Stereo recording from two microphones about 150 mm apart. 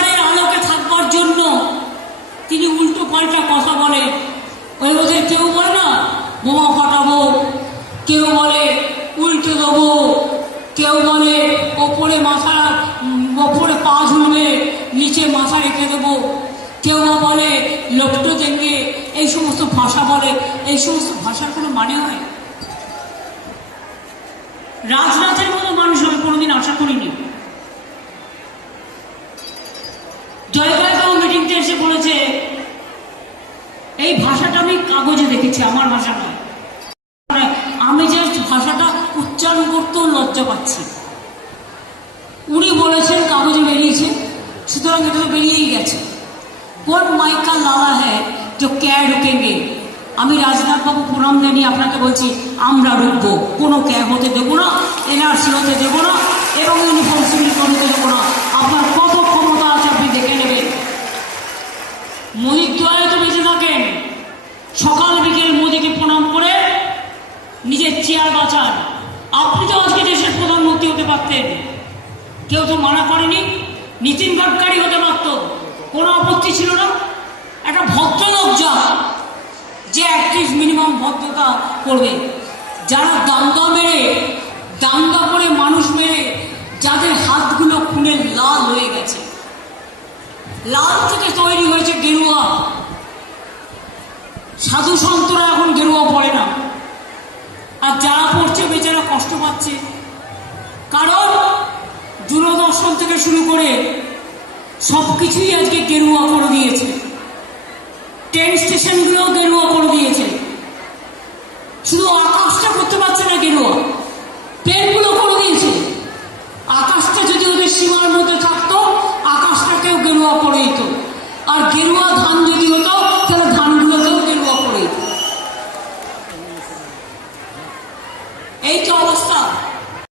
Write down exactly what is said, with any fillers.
আলোকে থাকবার জন্য তিনি উল্টো পাল্টা কথা বলে। ওই ওদের কেউ বলে না বোমা ফাটাবো, কেউ বলে উল্টে দেবো, কেউ বলে ওপরে মাথা ওপরে পা ঝুলবে নিচে মাথা রেখে দেবো, কেউ বলে লপটো দেঙ্গে, এই সমস্ত ভাষা বলে। এই সমস্ত ভাষার কোনো মানে হয়? রাজনাথের মতো মানুষ আমি কোনোদিন আশা করিনি। জয়গাইবাবু মিটিংতে এসে বলেছে এই ভাষাটা আমি কাগজে দেখেছি, আমার ভাষা নয়। আমি যে ভাষাটা উচ্চারণ করতেও লজ্জা পাচ্ছি। উনি বলেছেন কাগজে বেরিয়েছে, সুতরাং এটা তো বেরিয়েই গেছে। কোন মাইকা লালা হ্যাঁ যে ক্যা ঢুকেঙ্গে? আমি রাজনাথবাবু প্রণাম জানিয়ে আপনাকে বলছি আমরা ঢুকবো, কোনো ক্যা হতে দেবো না, এনআরসি হতে দেবো না এবং ইউনিফর্ম সিভিল করতে দেবো না। আপনার কত ক্ষমতা আছে আপনি দেখে নেবেন। মোদির দোয়ায় তো বেঁচে থাকেন, সকাল বিকেল মোদিকে প্রণাম করে নিজের চেয়ার বাঁচান। আপনি তো আজকে দেশের প্রধানমন্ত্রী হতে পারতেন, কেউ তো মানা করেনি। নীতিন গাডকারি হতে পারত, কোনো আপত্তি ছিল না। একটা ভদ্রলোক যা যে অ্যাটলিস্ট মিনিমাম ভদ্রতা করবে। যারা দাঙ্গা মেরে দাঙ্গা করে মানুষ মেরে যাদের হাতগুলো খুনে লাল হয়ে গেছে, লাল থেকে তৈরি হয়েছে গেরুয়া। সাধু সন্তরা এখন গেরুয়া পড়ে না, আর যারা পড়ছে বেচারা কষ্ট পাচ্ছে। কারণ দূরদর্শন থেকে শুরু করে সব কিছুই আজকে গেরুয়া করে দিয়েছে, ট্রেন স্টেশনগুলো গেরুয়া করে দিয়েছে। শুধু আকাশটা করতে পারছে না গেরুয়া, প্লেনগুলো করে দিয়েছে। আকাশটা যদি ওদের সীমার মধ্যে থাকতো আকাশটাকেও গেরুয়া করে দিত, আর গেরুয়া ধান যদি হতো তাহলে ধানগুলোকেও গেরুয়া করে দিত। এই তো অবস্থা।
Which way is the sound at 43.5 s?
30° right (ahead or behind).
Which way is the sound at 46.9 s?
25° right (ahead or behind).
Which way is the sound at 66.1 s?
40° right (ahead or behind).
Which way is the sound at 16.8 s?
35° right (ahead or behind).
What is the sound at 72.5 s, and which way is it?
Speech, 45° right (ahead or behind).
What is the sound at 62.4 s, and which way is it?
A man's voice, 30° right (ahead or behind).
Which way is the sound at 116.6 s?
30° right (ahead or behind).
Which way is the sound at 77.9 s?
35° right (ahead or behind).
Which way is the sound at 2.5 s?
45° right (ahead or behind).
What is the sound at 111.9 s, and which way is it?
Music, 40° right (ahead or behind).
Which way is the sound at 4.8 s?
40° right (ahead or behind).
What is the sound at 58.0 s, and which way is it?
Speech, 20° right (ahead or behind).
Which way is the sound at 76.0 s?
45° right (ahead or behind).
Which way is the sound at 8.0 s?
30° right (ahead or behind).